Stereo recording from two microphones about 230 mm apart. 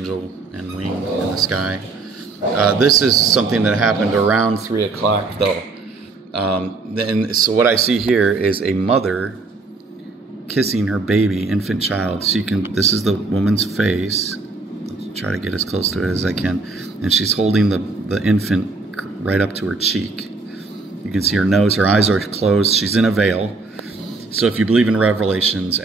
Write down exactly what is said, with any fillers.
Angel and wing in the sky. Uh, this is something that happened around three o'clock, though. Um, and so what I see here is a mother kissing her baby, infant child. So you can. This is the woman's face. I'll try to get as close to it as I can, and she's holding the the infant right up to her cheek. You can see her nose. Her eyes are closed. She's in a veil. So if you believe in Revelations,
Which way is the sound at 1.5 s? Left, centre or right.
Right.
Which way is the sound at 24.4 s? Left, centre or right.
Centre.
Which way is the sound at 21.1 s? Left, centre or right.
Centre.